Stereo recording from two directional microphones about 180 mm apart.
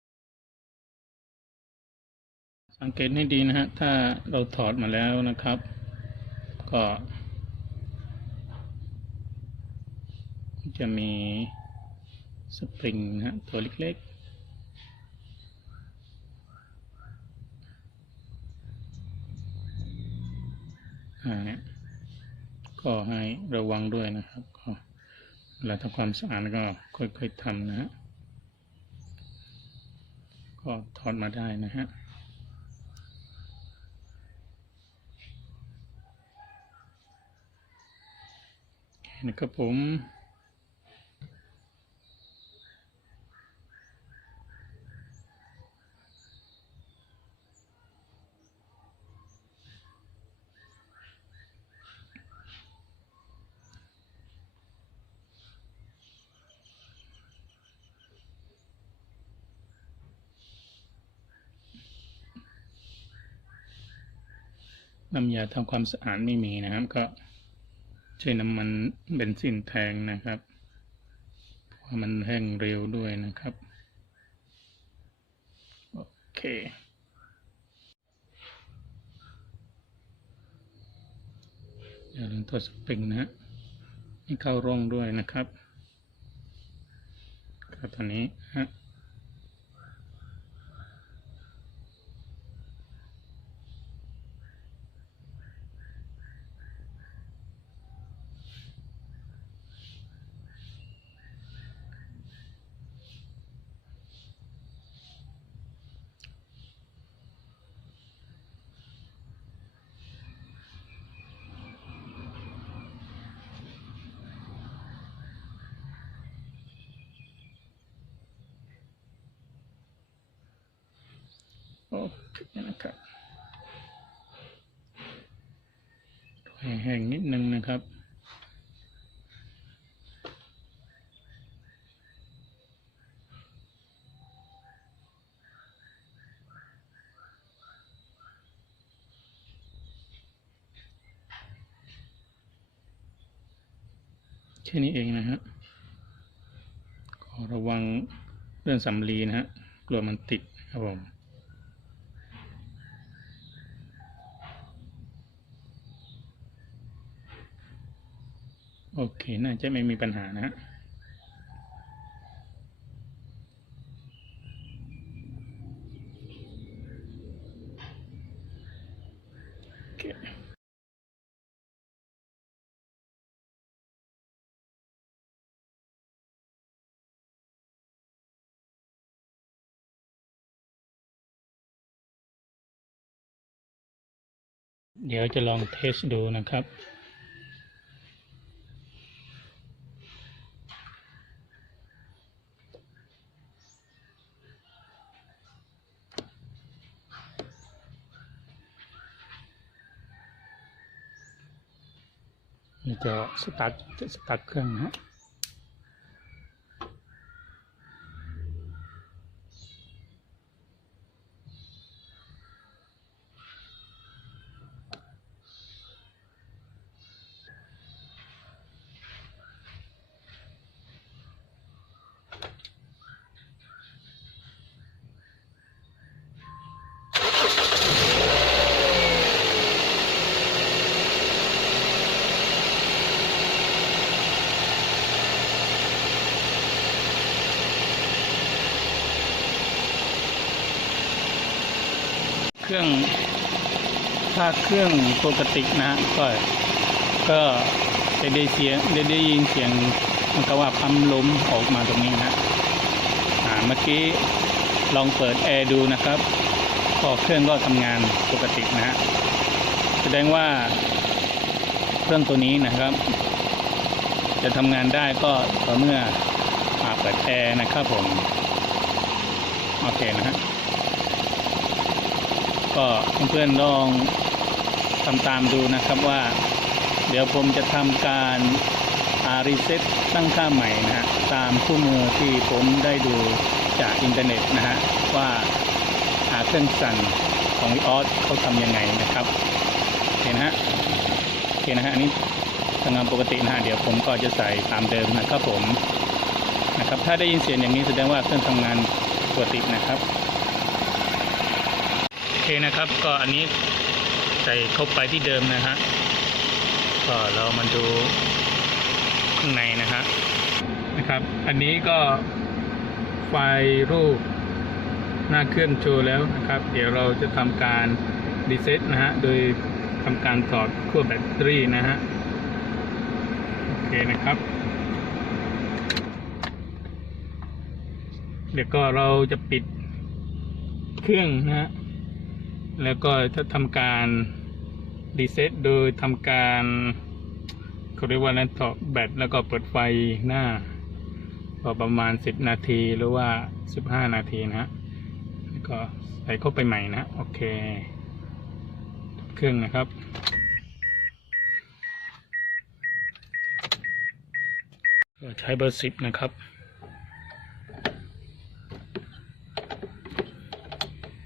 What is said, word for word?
สังเกตให้ดีนะฮะถ้าเราถอดมาแล้วนะครับก็จะมีสปริงนะฮะตัวเล็กๆอ่าเนี่ยก็ให้ระวังด้วยนะครับก็เวลาทำความสะอาดก็ค่อยๆทำนะฮะก็ถอดมาได้นะฮะนะครับผมน้ำยาทำความสะอาดไม่มีนะครับก็ใช้น้ำมันเบนซินแทงนะครับเพราะมันแห้งเร็วด้วยนะครับโอเคเดี๋ยวเรื่องตัวสปริงนะฮะให้เข้าร่องด้วยนะครับก็ตอนนี้ฮะโอเคนะครับแห้งๆนิดนึงนะครับแค่นี้เองนะฮะขอระวังเรื่องสำลีนะฮะกลัวมันติดครับผมโอเคน่าจะไม่มีปัญหานะฮะโอเค เดี๋ยวจะลองเทสดูนะครับนี่จะสตาร์ทจะสตาร์ทเครื่องนะฮะเครื่องถ้าเครื่องปกตินะก็ก็จะได้เสียงได้ได้ยินเสียงมันก็ว่าปั๊มลมออกมาตรงนี้นะอ่าเมื่อกี้ลองเปิดแอร์ดูนะครับก็เครื่องก็ทำงานปกตินะฮะแสดงว่าเครื่องตัวนี้นะครับจะทำงานได้ก็ต่อเมื่อเปิดแอร์นะครับผมโอเคนะฮะก็เพื่อนๆลองทำตามดูนะครับว่าเดี๋ยวผมจะทำการรีเซ็ตตั้งค่าใหม่นะฮะตามคู่มือที่ผมได้ดูจากอินเทอร์เน็ตนะฮะว่าเครื่องสั่นของวิออสเขาทำยังไงนะครับเห็นนะฮะโอเคนะฮะอันนี้ทำงานปกตินะฮะเดี๋ยวผมก็จะใส่ตามเดิมนะครับผมนะครับถ้าได้ยินเสียงอย่างนี้แสดงว่าเครื่องทำงานปกตินะครับโอเคนะครับก็อันนี้ใส่เข้าไปที่เดิมนะฮะก็เรามาดูข้างในนะฮะนะครับอันนี้ก็ไฟล์รูปหน้าเครื่องโชว์แล้วนะครับเดี๋ยวเราจะทำการรีเซ็ตนะฮะโดยทำการถอดขั้วแบตเตอรี่นะฮะโอเคนะครับเดี๋ยวก็เราจะปิดเครื่องนะฮะแล้วก็จะทำการรีเซ็ตโดยทำการเขาเรียกว่านั้นถอดแบตแล้วก็เปิดไฟหน้าก็ประมาณสิบนาทีหรือว่าสิบห้านาทีนะฮะแล้วก็ใส่เข้าไปใหม่นะโอเคเครื่องนะครับก็ใช้เบอร์สิบนะครับ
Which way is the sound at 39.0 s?
60° right (ahead or behind).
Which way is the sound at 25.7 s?
55° right (ahead or behind).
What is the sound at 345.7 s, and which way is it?
Speech, 5° left (ahead or behind).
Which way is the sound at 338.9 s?
5° left (ahead or behind).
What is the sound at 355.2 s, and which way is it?
Speech, 15° right (ahead or behind).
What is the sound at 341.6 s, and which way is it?
Speech, 5° left (ahead or behind).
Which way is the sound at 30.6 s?
55° right (ahead or behind).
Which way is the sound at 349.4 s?
5° left (ahead or behind).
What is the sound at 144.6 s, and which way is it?
Speech, 55° right (ahead or behind).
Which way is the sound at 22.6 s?
55° right (ahead or behind).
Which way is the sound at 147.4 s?
55° right (ahead or behind).